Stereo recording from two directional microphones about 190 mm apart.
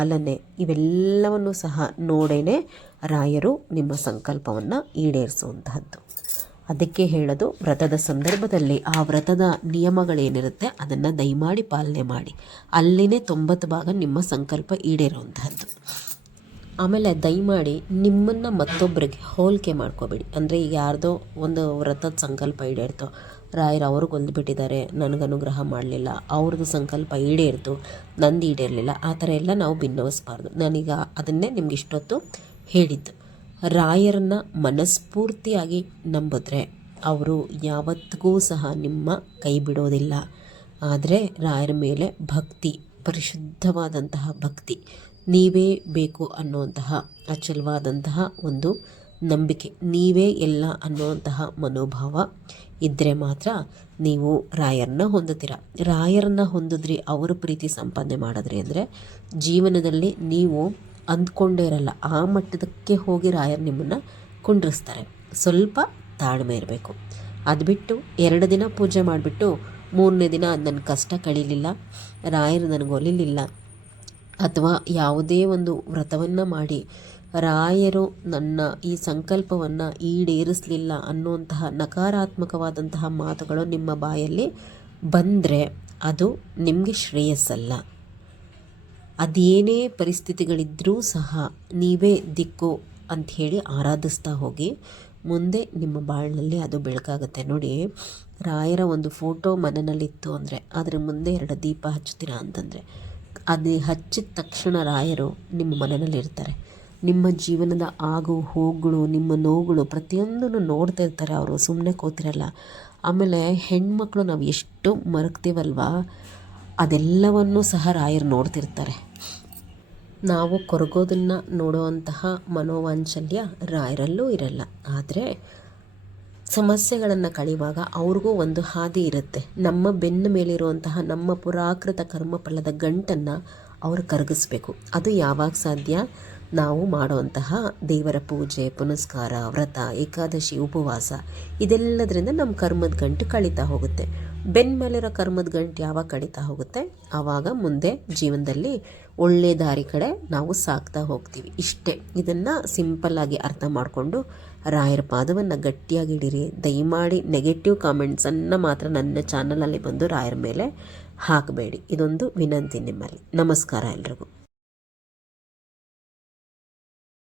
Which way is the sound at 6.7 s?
10° right (ahead or behind).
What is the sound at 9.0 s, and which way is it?
A woman's voice, 25° right (ahead or behind).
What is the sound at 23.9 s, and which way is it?
Speech, 25° right (ahead or behind).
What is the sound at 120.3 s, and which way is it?
A woman's voice, 20° right (ahead or behind).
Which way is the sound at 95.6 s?
20° right (ahead or behind).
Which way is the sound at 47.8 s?
25° right (ahead or behind).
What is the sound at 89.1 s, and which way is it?
A woman's voice, 25° right (ahead or behind).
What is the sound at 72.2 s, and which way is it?
A woman's voice, 20° right (ahead or behind).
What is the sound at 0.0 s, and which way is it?
A woman's voice, 5° right (ahead or behind).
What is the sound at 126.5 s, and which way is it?
A woman's voice, 30° right (ahead or behind).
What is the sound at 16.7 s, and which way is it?
A woman's voice, 25° right (ahead or behind).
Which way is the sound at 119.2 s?
5° right (ahead or behind).